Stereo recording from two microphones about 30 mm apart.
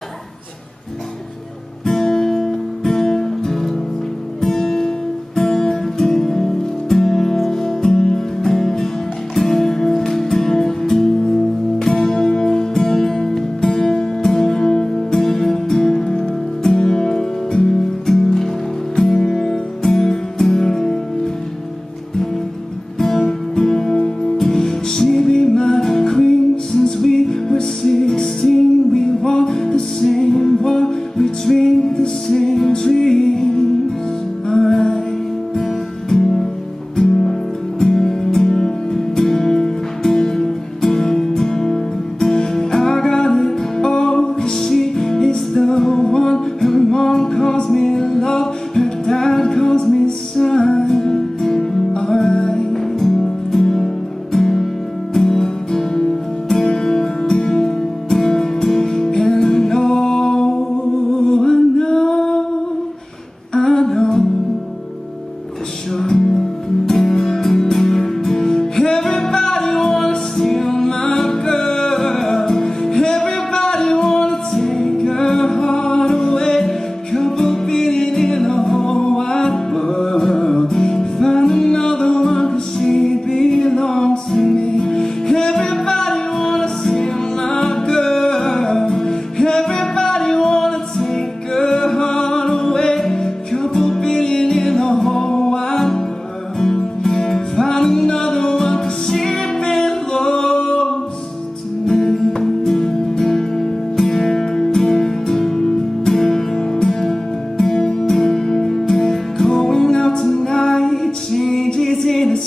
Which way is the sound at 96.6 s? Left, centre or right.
Centre.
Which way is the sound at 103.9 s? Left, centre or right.
Centre.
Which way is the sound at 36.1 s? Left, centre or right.
Centre.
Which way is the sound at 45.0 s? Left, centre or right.
Centre.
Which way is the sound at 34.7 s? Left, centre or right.
Centre.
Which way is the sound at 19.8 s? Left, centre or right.
Centre.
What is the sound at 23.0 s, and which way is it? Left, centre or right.
Music, centre.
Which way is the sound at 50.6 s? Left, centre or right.
Left.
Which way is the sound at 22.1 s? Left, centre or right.
Centre.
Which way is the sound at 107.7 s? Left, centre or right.
Left.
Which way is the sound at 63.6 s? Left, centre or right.
Centre.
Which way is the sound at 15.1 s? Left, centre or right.
Centre.